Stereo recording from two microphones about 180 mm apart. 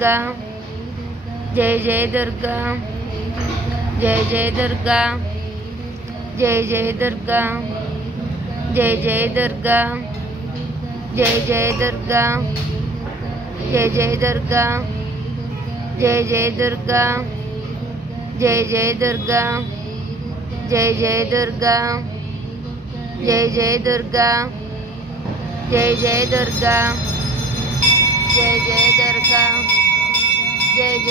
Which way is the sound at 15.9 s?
15° right (ahead or behind).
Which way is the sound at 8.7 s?
10° right (ahead or behind).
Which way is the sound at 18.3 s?
15° right (ahead or behind).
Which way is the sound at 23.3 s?
20° right (ahead or behind).